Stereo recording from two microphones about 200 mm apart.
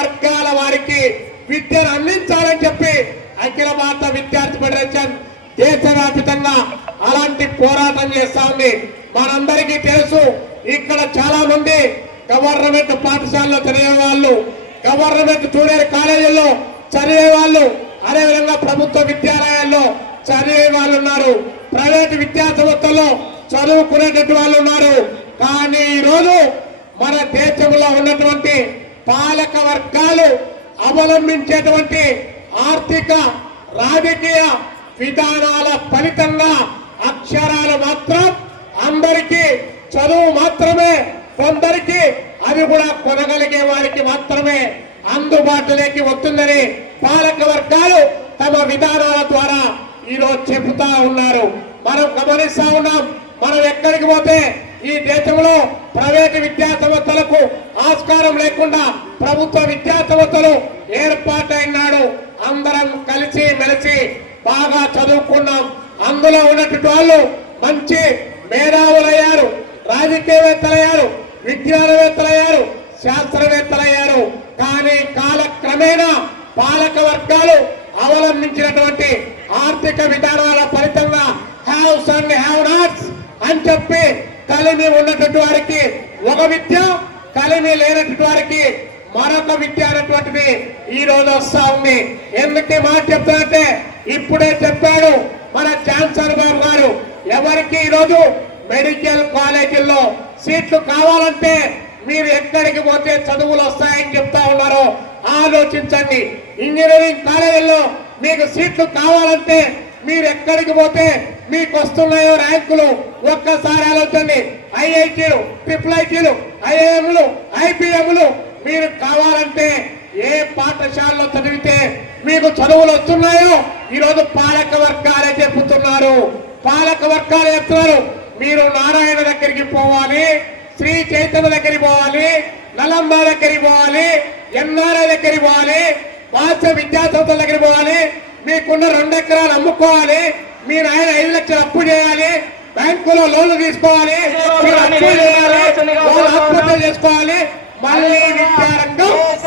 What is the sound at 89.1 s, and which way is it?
A man's voice, 60° left (ahead or behind).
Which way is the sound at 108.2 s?
60° left (ahead or behind).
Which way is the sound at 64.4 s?
60° left (ahead or behind).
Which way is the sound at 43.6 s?
60° left (ahead or behind).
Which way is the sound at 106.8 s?
60° left (ahead or behind).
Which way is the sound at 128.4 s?
60° left (ahead or behind).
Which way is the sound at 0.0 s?
60° left (ahead or behind).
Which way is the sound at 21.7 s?
60° left (ahead or behind).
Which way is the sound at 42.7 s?
60° left (ahead or behind).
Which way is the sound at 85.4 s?
60° left (ahead or behind).